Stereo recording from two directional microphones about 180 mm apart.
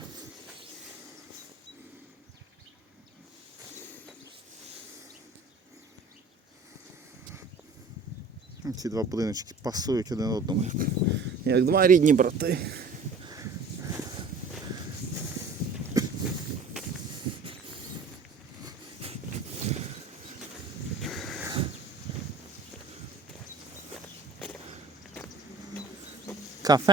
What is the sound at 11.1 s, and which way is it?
Speech, 70° right (ahead or behind).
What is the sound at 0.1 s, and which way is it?
Train, 25° right (ahead or behind).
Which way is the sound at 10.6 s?
45° right (ahead or behind).